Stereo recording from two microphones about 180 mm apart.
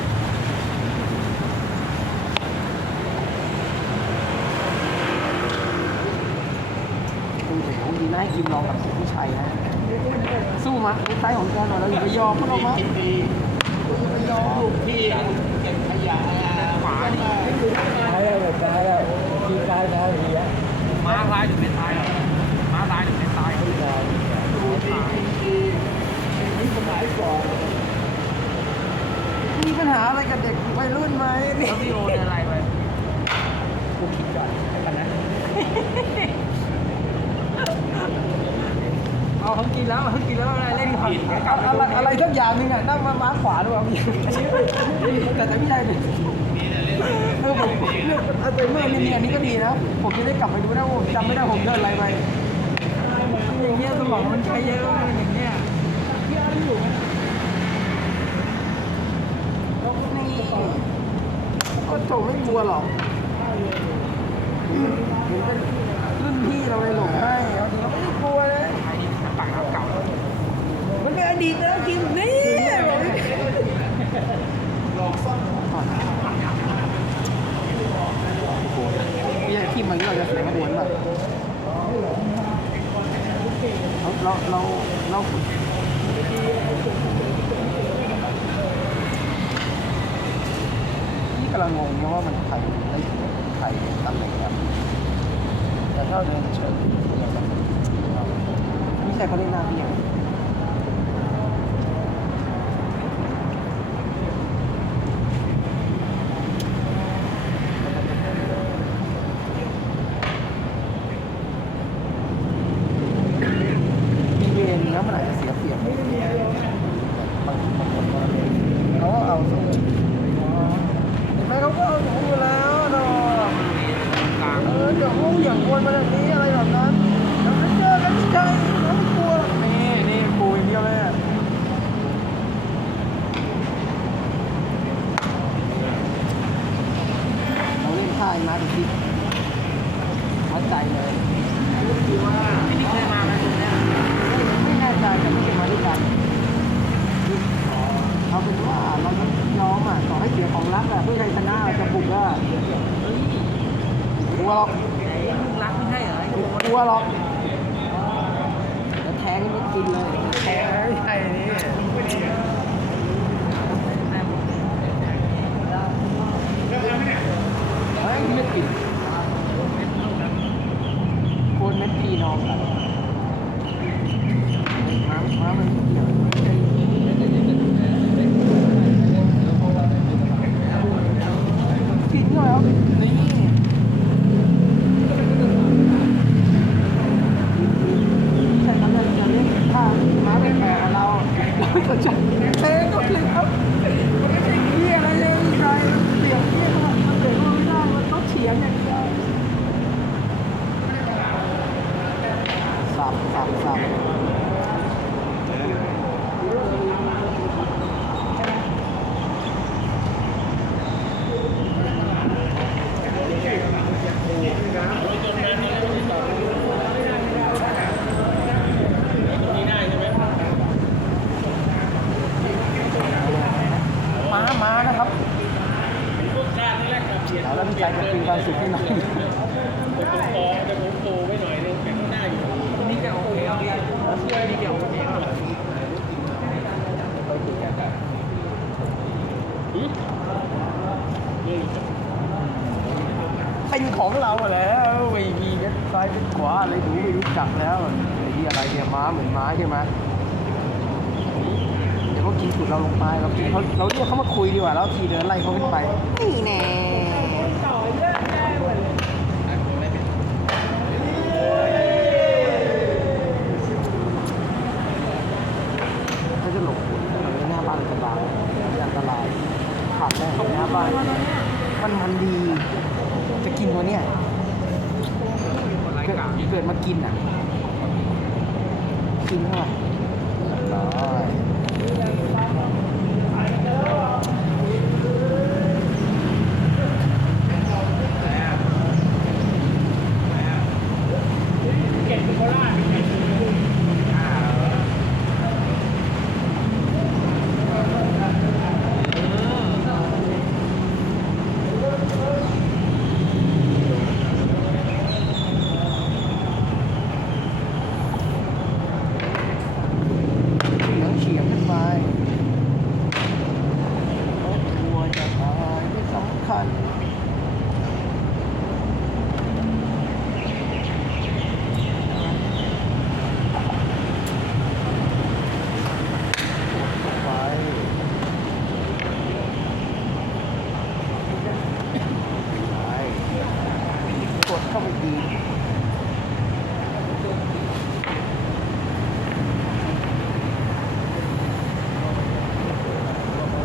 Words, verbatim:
ดีน่ากินลองกับพี่ชัยนะสู้มาลูกไส้ของแกหน่อยเราอย่าไปยอมพวกเรามาไปยอมลูกพี่เก็บขยะหมาดิตายแล้วตายแล้วกินตายแล้วอย่างเงี้ยม้าตายถึงไม่ตายม้าตายถึงไม่ตายไม่ตายดูดีดีนี่สมัยก่อนมีปัญหาอะไรกับเด็กวัยรุ่นไหมแล้วพี่โอนอะไรไปกูคิดก่อนกันนะเอาเขากินแล้วเขากินแล้วอะไรเล่นผิดอะไรอะไรทุกอย่างนึงอ่ะนั่งมาม้าขวาด้วยมีแต่แต่ไม่ใช่ดิเออผมเมื่อเมื่อมีอันนี้ก็ดีนะผมจะได้กลับไปดูนะผมจำไม่ได้ผมเดินอะไรไปอย่างเงี้ยสมองมันใช้เยอะอย่างเงี้ยนี่ก็โถไม่กลัวหรอกรุ่นพี่เราเลยหลงให้เราไม่กลัวเลยปักน้ำเก่ามันเป็นอดีตนะจริงนี่ลองซ่อมพี่ที่มันเราจะใส่กระบวนแบบเราเราเราพี่กำลังงงนะว่ามันไข่ได้ไข่ตำแหน่งแบบแต่ถ้าเดินเฉยไม่ใช่เขาเล่นหน้าพี่อย่างมีเวรแล้วมันอาจจะเสียเปรียบบางบางคนก็เลยเขาเอาส่งเห็นไหมเขาก็เอาส่งอยู่แล้วเนาะเออเดี๋ยวพวกอย่างวนมาแบบนี้อะไรแบบนั้นเราไม่เจอกันใจเราไม่กลัวนี่นี่ปูอย่างเดียวเลยเราเล่นท่ายมาดิคิดเข้าใจเลยคิดว่าไม่ได้เคยมาไหมตรงนี้ไม่แน่ใจแต่ไม่เคยมาด้วยกันเอาเป็นว่าเราจะยอมอ่ะต่อให้เสียของรักอ่ะเพื่อใครชนะเราจะบุกอ่ะกลัวหรอกรักไม่ใช่เหรอกลัวหรอกแล้วแทงไม่กินเลยแทงไม่ใช่นี่เฮ้ยไม่กินโคนเม็ดพีนองกัน กินแล้วนี่ฉันกำลังจะเล่นท่าม้าเป็นแผลเราเราก็จะเต้ก็คลิกครับมันไม่ใช่เกี้ยอะไรเลยใจเสียงเกี้ยมันมันเสียงไม่ได้มันต้องเฉียงอย่างเดียวสับสับสับม้าม้านะครับแล้วพี่ชายจะเป็นการสุดที่ไหนจะผมโตจะผมโตไว้หน่อยนึงแข็งหน้าอยู่นี่แกโอเคเอาดิช่วยนี่แกโอเคเอาเป็นของเราแล้วไม่มีเว็บไซต์เป็นขวาอะไรดูไม่รู้จักแล้วไอ้ที่อะไรเนี่ยม้าเหมือนม้าใช่ไหมเดี๋ยวเขากินสุดเราลงไปเราเขาเราเรียกเขามาคุยดีกว่าแล้วทีเดินไล่เขาขึ้นไปนี่แน่เขาจะหลบเราหน้าบ้านสบายอันตรายขาดแน่หน้าบ้านมันมันดีจะกินตัวเนี้ยเกิดมากินอ่ะกินเท่าไหร่ร้อยเก็บโคราชเข้าไปดี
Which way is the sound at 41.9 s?
30° left (ahead or behind).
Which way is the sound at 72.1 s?
45° left (ahead or behind).